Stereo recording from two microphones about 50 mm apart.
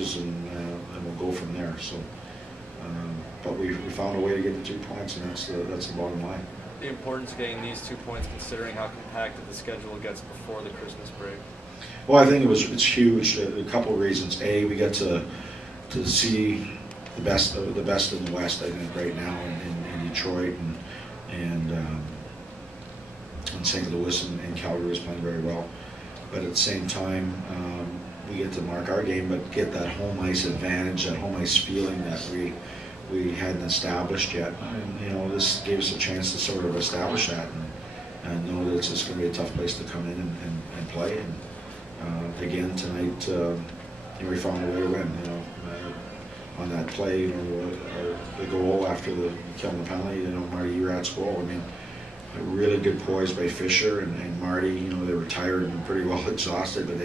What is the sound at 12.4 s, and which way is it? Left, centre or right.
A man's voice, centre.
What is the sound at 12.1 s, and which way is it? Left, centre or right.
A man's voice, centre.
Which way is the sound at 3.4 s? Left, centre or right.
Centre.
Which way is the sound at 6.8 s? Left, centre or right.
Left.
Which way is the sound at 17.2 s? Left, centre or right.
Centre.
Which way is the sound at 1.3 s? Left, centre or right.
Centre.